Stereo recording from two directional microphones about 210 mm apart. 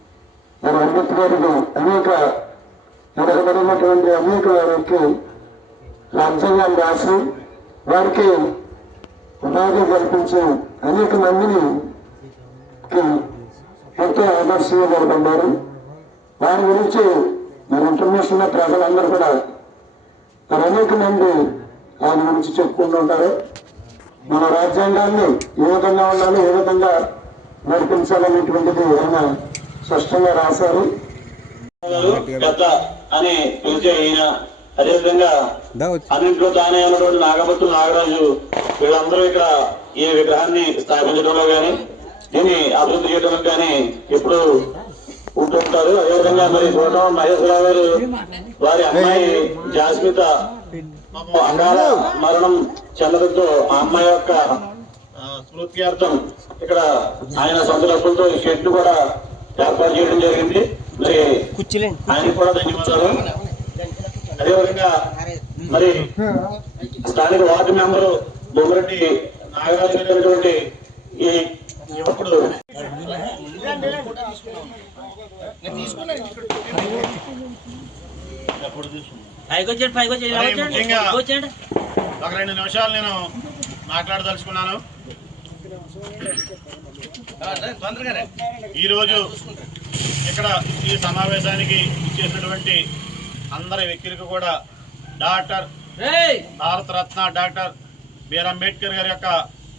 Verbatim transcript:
మరి అంబేద్కర్కి అనేక వెనకబడినటువంటి అనేక వారికి రాజ్యాంగం రాసి వారికి ఉపాధి కల్పించి అనేక మందిని ఎంతో ఆదర్శంగా నిలబడ్డారు. వారి గురించి మరి ఇంటర్నేషనల్ ప్రజలందరూ కూడా మరి అనేక మంది ఆయన గురించి చెప్పుకుంటుంటారు. మన రాజ్యాంగాన్ని ఏ విధంగా ఉండాలి, ఏ విధంగా నడిపించాలనేటువంటిది ఆయన స్పష్టంగా రాశారు. అని పిలిచే ఈయన అదేవిధంగా అన్నింటిలో తానే ఉన్నటువంటి నాగపత్రులు నాగరాజు వీళ్ళందరూ ఇక్కడ ఈ విగ్రహాన్ని స్థాపించడంలో కానీ దీన్ని అభివృద్ధి చేయడంలో కానీ ఎప్పుడు ఉంటుంటారు. అదేవిధంగా మరి చూడటం మహేశ్వరరావు గారు వారి అమ్మాయి జాస్మిత అకాల మరణం చెందడంతో ఆ అమ్మాయి యొక్క స్మృత్యార్థం ఇక్కడ ఆయన సొంత డబ్బులతో ఈ షెడ్ కూడా ఏర్పాటు చేయడం జరిగింది. మరి ఆయనకు కూడా ధన్యవాదాలు. అదేవిధంగా మరి స్థానిక వార్డు మెంబరు బొమ్మిరెడ్డి నాగరాజు అనేటువంటి ఈ యువకుడు ఒక రెండు నిమిషాలు నేను మాట్లాడదలుచుకున్నాను. ఈరోజు ఇక్కడ ఈ సమావేశానికి ఇచ్చేసినటువంటి అందరి వ్యక్తులకు కూడా doctor Bharat Ratna doctor BR Ambedkar గారి యొక్క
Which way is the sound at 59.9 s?
30° left (ahead or behind).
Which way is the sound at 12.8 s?
25° left (ahead or behind).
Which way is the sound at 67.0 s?
40° left (ahead or behind).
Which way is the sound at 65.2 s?
45° left (ahead or behind).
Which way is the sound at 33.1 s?
40° left (ahead or behind).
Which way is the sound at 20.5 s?
25° left (ahead or behind).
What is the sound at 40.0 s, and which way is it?
A man's voice, 40° left (ahead or behind).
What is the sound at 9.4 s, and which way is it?
A man's voice, 25° left (ahead or behind).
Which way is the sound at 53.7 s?
40° left (ahead or behind).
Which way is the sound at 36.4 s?
40° left (ahead or behind).